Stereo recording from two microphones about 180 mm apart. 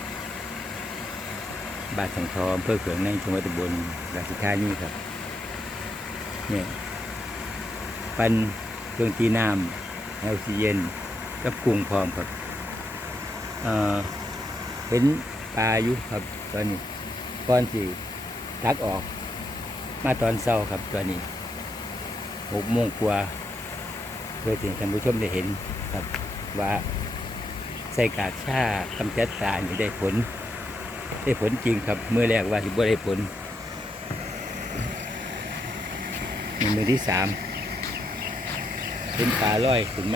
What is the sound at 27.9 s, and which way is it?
Speech, 5° right (ahead or behind).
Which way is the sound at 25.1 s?
10° right (ahead or behind).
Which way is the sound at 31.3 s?
10° right (ahead or behind).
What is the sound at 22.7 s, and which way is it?
Speech, 5° right (ahead or behind).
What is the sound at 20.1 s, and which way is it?
Speech, 10° right (ahead or behind).